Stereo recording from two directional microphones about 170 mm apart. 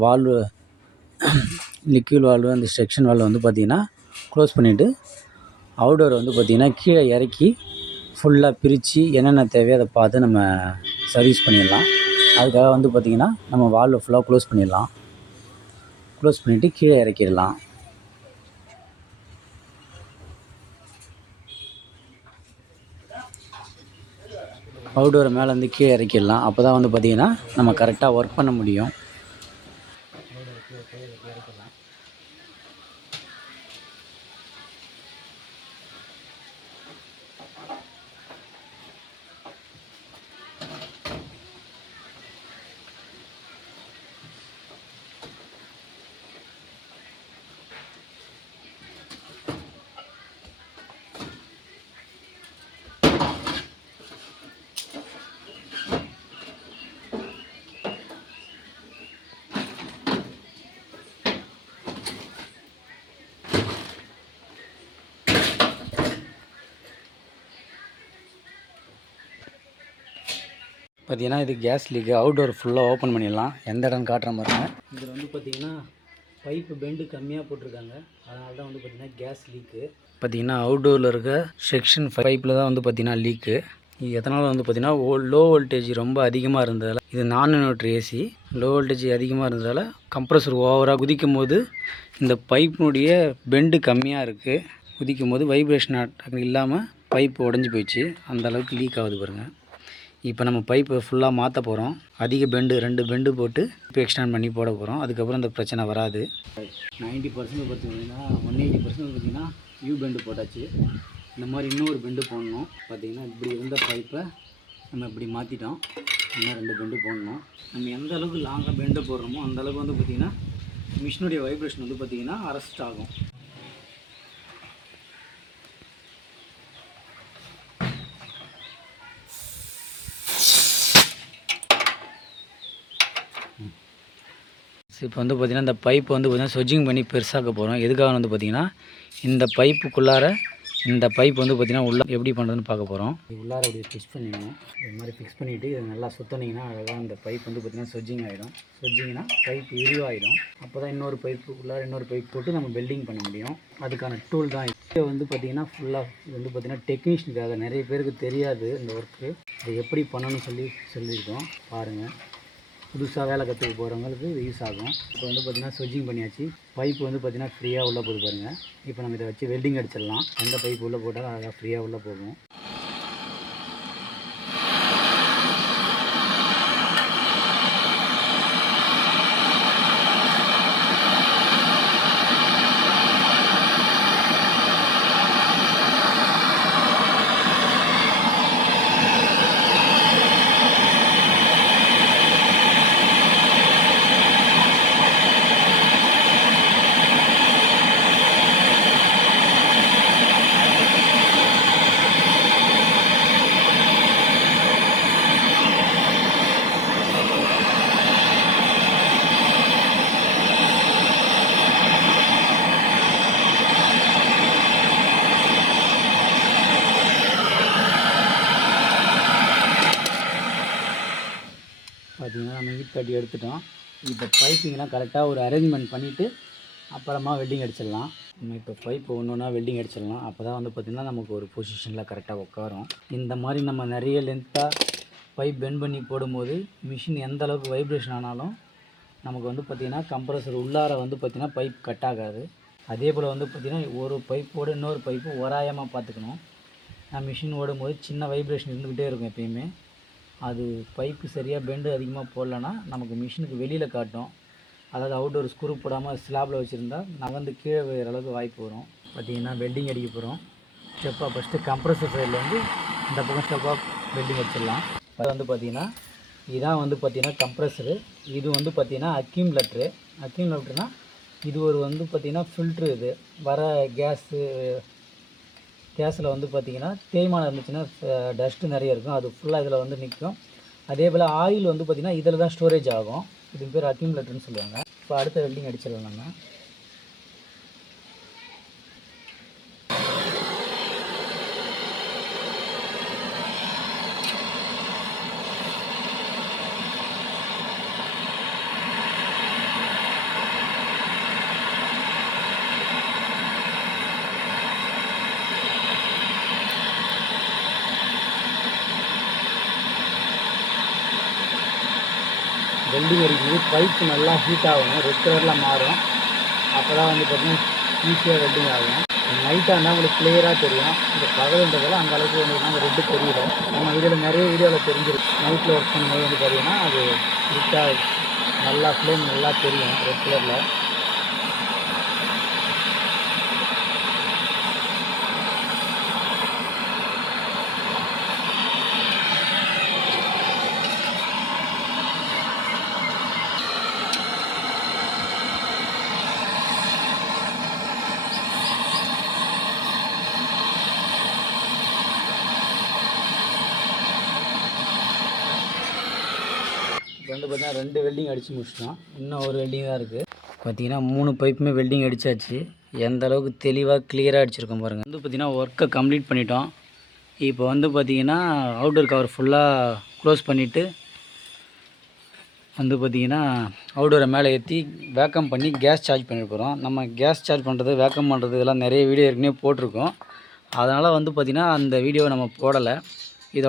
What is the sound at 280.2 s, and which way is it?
Speech, centre (ahead or behind).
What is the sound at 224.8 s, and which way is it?
Speech, 25° left (ahead or behind).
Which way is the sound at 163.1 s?
Centre (ahead or behind).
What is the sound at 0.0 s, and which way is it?
Speech, 25° right (ahead or behind).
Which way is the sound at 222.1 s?
20° left (ahead or behind).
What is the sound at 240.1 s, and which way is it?
Speech, 25° left (ahead or behind).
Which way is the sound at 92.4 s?
10° right (ahead or behind).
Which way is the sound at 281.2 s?
Centre (ahead or behind).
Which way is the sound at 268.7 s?
Centre (ahead or behind).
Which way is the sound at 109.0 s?
15° right (ahead or behind).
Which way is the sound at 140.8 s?
5° left (ahead or behind).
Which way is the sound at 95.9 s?
Centre (ahead or behind).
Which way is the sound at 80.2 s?
5° right (ahead or behind).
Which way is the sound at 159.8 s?
5° left (ahead or behind).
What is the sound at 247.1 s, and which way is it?
Speech, 10° left (ahead or behind).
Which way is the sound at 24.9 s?
25° right (ahead or behind).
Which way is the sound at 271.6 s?
5° right (ahead or behind).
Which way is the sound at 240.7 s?
35° left (ahead or behind).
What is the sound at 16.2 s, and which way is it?
Speech, 25° right (ahead or behind).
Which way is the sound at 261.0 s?
25° right (ahead or behind).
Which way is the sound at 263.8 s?
35° right (ahead or behind).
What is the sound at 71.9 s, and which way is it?
Speech, 10° right (ahead or behind).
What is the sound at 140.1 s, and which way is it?
Bird, 15° left (ahead or behind).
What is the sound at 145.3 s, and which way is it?
Speech, 15° right (ahead or behind).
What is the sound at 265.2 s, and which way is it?
Speech, 5° right (ahead or behind).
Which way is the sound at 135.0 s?
5° left (ahead or behind).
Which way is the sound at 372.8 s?
10° left (ahead or behind).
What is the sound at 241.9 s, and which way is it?
Speech, 20° left (ahead or behind).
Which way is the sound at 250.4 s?
5° left (ahead or behind).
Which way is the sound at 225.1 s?
40° left (ahead or behind).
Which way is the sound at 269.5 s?
25° right (ahead or behind).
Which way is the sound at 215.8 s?
45° right (ahead or behind).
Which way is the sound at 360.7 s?
20° left (ahead or behind).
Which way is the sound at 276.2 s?
5° right (ahead or behind).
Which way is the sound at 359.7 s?
5° right (ahead or behind).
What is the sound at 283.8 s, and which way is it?
Speech, 5° right (ahead or behind).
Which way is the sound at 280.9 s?
5° right (ahead or behind).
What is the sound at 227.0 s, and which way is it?
Speech, 10° left (ahead or behind).